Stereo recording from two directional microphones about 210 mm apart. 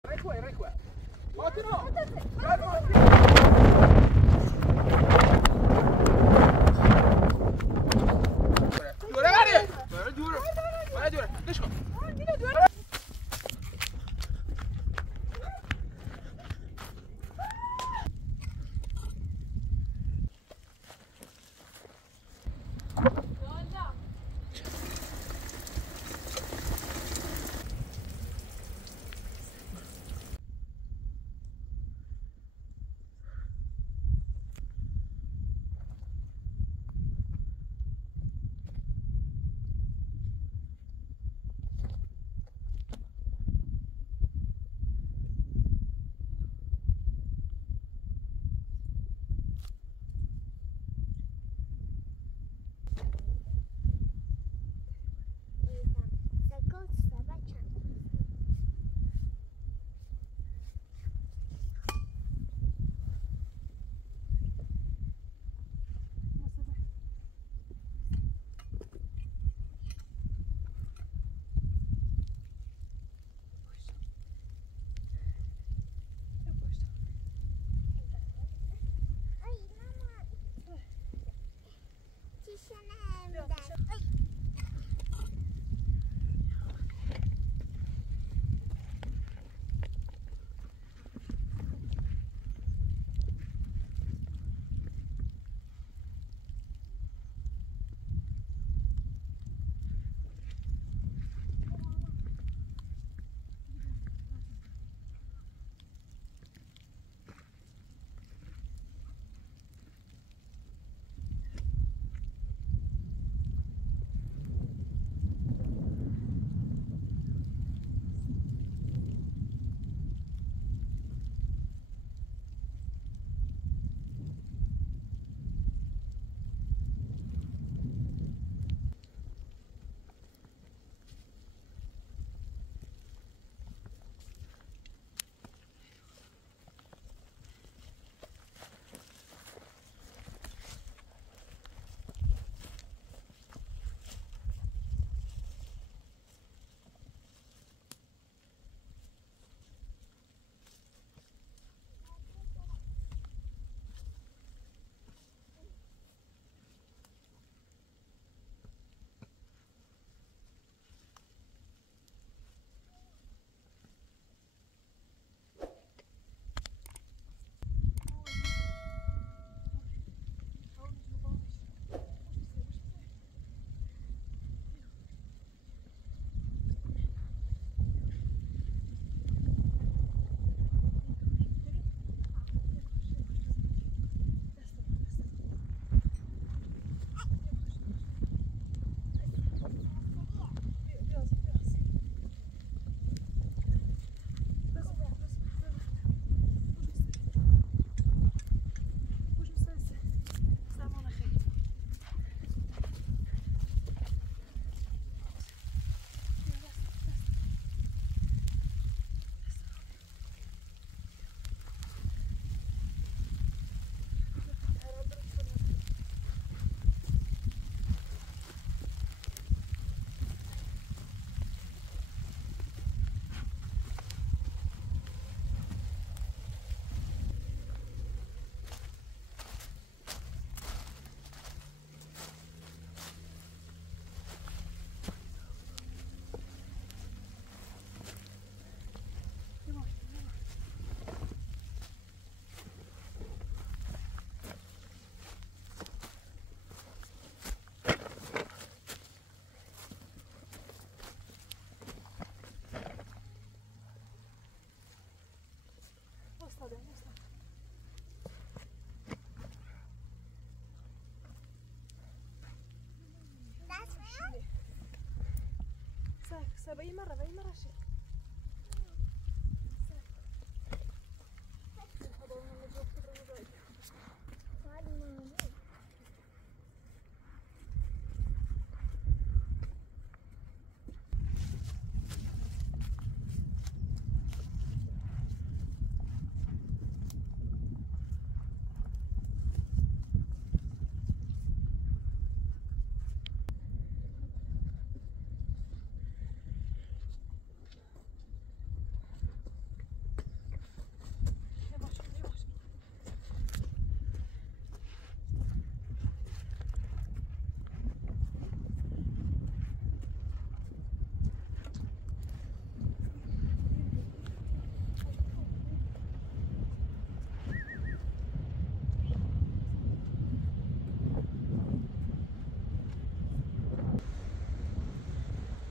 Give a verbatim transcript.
Right away, right away. Martin, no! ساب أي مرة بأي مرة شيء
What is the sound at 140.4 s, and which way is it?
Boat, centre (ahead or behind).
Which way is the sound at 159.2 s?
5° left (ahead or behind).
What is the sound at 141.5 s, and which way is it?
Clip-clop, centre (ahead or behind).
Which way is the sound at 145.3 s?
Centre (ahead or behind).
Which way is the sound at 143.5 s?
Centre (ahead or behind).